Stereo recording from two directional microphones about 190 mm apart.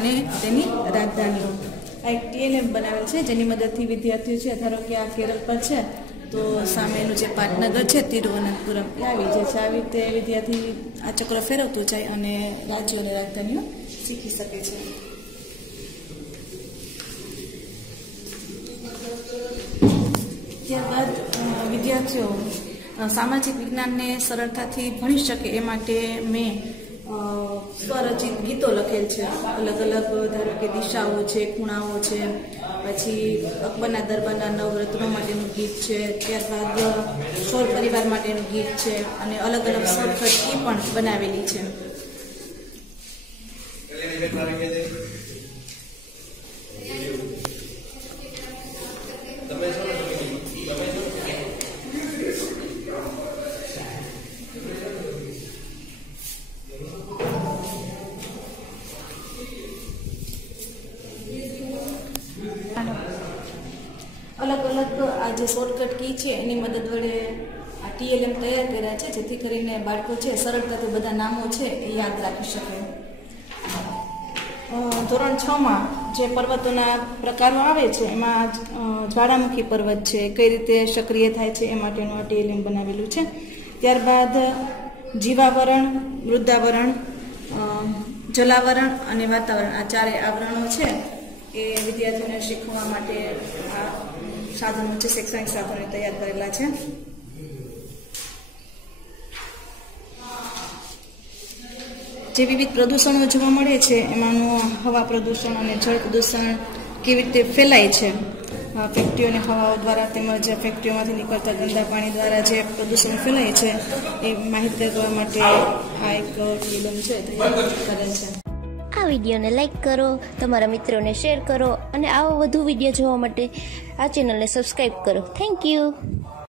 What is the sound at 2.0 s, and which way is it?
Speech, 35° left (ahead or behind).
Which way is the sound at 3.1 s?
45° left (ahead or behind).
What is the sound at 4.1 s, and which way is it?
A woman's voice, 30° left (ahead or behind).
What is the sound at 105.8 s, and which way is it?
A woman's voice, 55° left (ahead or behind).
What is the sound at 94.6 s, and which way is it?
A woman's voice, 55° left (ahead or behind).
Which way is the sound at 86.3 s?
55° left (ahead or behind).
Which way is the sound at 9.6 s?
35° left (ahead or behind).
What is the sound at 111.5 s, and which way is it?
Speech, 55° left (ahead or behind).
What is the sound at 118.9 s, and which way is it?
A woman's voice, 50° right (ahead or behind).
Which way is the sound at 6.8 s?
45° left (ahead or behind).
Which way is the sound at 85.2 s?
35° left (ahead or behind).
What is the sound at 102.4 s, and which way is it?
A woman's voice, 55° left (ahead or behind).